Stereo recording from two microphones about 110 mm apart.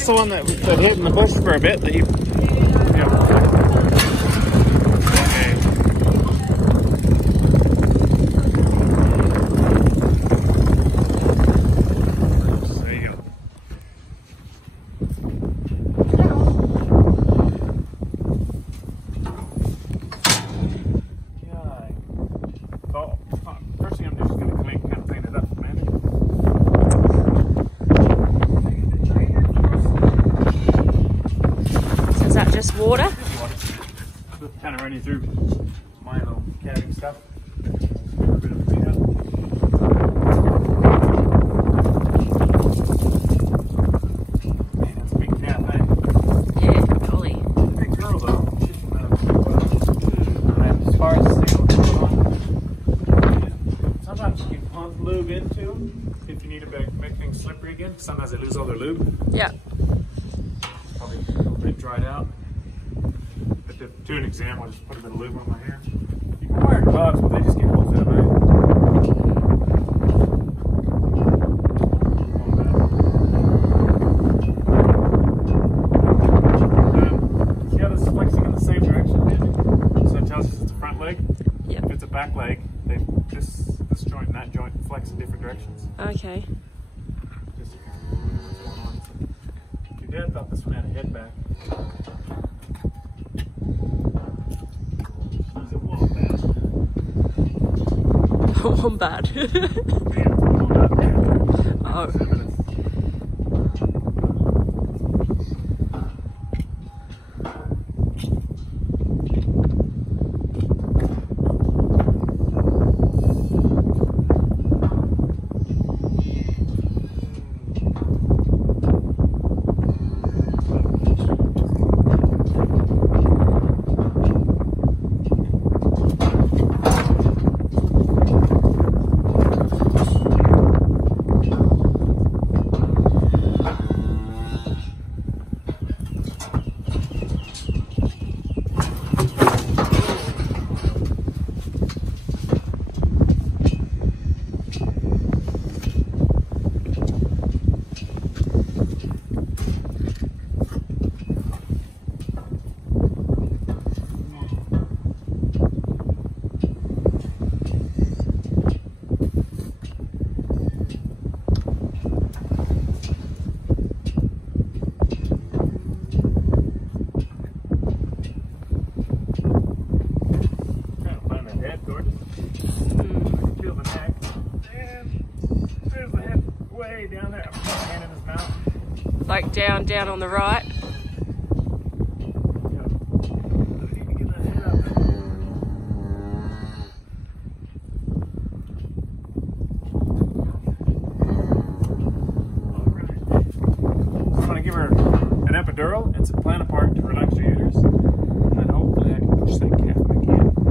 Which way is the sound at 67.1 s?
Centre (ahead or behind).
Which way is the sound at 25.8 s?
Centre (ahead or behind).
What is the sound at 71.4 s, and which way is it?
Wind noise, centre (ahead or behind).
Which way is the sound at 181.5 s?
Centre (ahead or behind).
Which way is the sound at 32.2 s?
25° right (ahead or behind).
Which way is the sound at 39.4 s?
20° right (ahead or behind).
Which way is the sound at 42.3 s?
10° left (ahead or behind).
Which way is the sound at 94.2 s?
5° right (ahead or behind).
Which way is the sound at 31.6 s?
Centre (ahead or behind).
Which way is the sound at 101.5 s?
35° right (ahead or behind).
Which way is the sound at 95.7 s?
Centre (ahead or behind).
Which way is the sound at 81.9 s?
Centre (ahead or behind).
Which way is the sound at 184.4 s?
Centre (ahead or behind).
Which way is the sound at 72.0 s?
Centre (ahead or behind).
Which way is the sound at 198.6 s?
Centre (ahead or behind).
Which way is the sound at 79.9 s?
Centre (ahead or behind).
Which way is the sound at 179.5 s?
15° right (ahead or behind).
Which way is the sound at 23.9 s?
Centre (ahead or behind).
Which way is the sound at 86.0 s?
75° right (ahead or behind).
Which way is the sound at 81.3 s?
70° right (ahead or behind).